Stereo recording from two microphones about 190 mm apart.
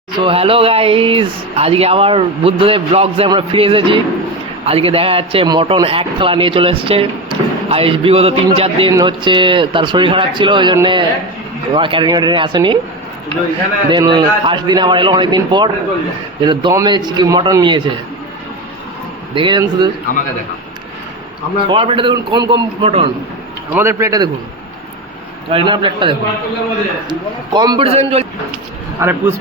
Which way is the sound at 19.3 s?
25° right (ahead or behind).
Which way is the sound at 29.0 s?
10° right (ahead or behind).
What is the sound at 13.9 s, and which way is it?
Speech, 25° right (ahead or behind).